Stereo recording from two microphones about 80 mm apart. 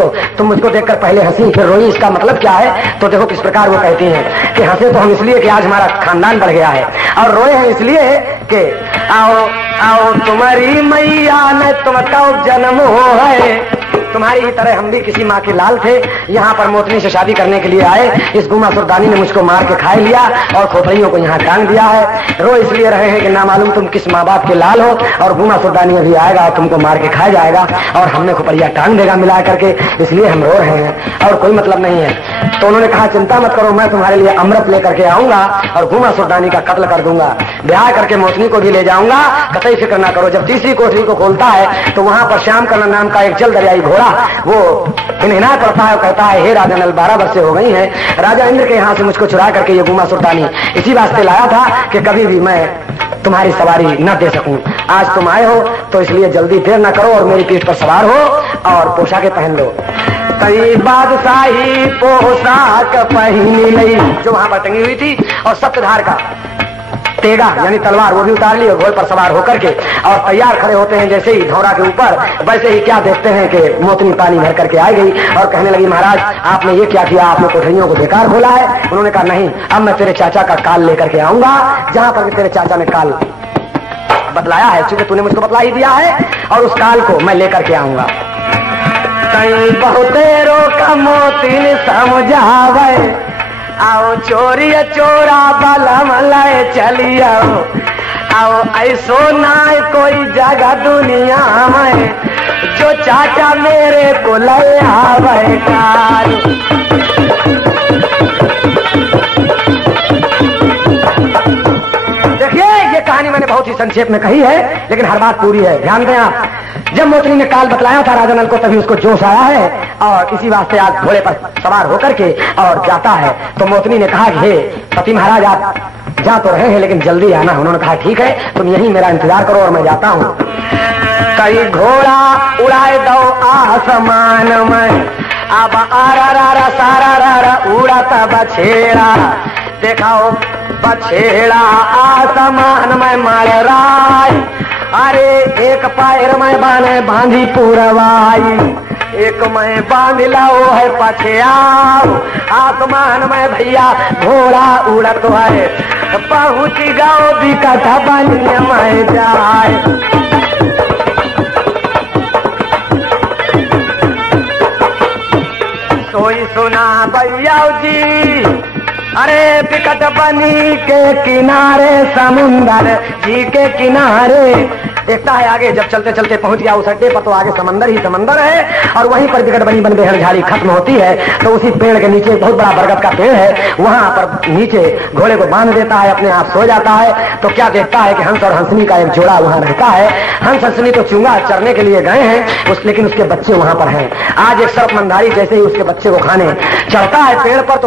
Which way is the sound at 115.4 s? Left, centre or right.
Right.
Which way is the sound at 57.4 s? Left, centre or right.
Centre.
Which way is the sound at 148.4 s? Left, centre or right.
Right.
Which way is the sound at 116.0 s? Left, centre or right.
Right.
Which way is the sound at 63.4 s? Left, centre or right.
Right.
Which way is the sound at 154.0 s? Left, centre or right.
Centre.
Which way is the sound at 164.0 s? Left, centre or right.
Right.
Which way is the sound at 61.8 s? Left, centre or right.
Right.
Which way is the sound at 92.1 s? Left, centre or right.
Right.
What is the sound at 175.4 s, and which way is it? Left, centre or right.
Speech, centre.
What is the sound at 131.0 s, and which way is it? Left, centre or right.
Music, right.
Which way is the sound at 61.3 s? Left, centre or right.
Centre.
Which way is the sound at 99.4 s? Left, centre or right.
Right.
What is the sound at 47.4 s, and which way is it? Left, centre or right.
A man's voice, right.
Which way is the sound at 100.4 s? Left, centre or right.
Right.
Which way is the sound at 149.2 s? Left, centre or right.
Right.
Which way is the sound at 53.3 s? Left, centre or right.
Right.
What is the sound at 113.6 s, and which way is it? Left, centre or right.
A man's voice, centre.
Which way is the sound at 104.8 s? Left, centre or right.
Right.